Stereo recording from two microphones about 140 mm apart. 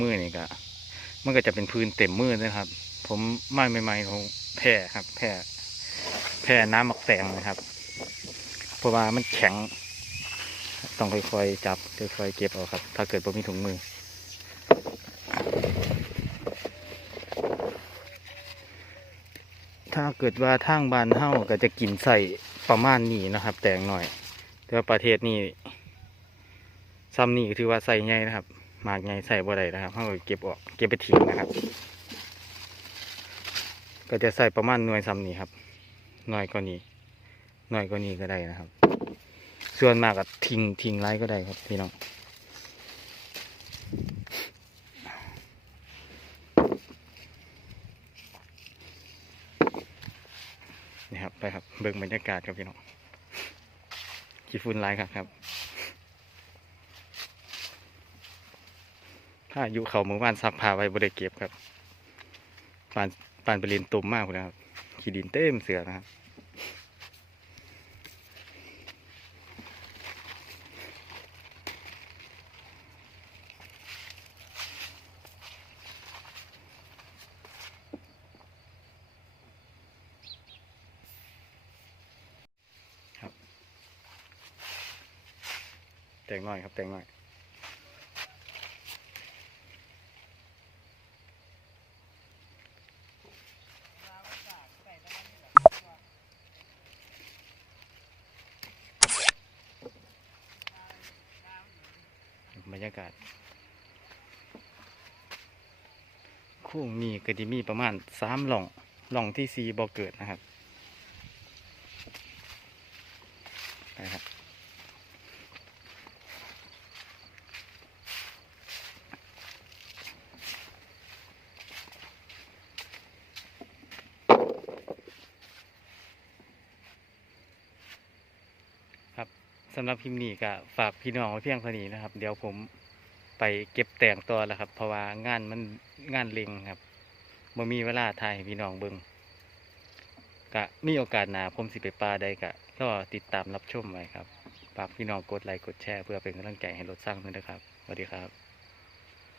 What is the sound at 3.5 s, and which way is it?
Speech, centre (ahead or behind).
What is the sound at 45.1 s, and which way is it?
Dog, 20° left (ahead or behind).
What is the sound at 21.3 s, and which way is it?
Speech, 20° left (ahead or behind).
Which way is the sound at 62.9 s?
5° left (ahead or behind).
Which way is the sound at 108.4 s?
15° left (ahead or behind).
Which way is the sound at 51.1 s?
Centre (ahead or behind).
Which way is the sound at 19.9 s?
20° left (ahead or behind).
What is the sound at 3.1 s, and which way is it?
Speech, 15° right (ahead or behind).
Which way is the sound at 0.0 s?
5° right (ahead or behind).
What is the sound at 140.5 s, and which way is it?
Speech, 5° left (ahead or behind).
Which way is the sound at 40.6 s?
35° left (ahead or behind).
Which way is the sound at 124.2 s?
20° left (ahead or behind).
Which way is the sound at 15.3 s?
15° left (ahead or behind).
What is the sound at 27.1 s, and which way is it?
Speech, 10° left (ahead or behind).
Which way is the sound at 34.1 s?
20° left (ahead or behind).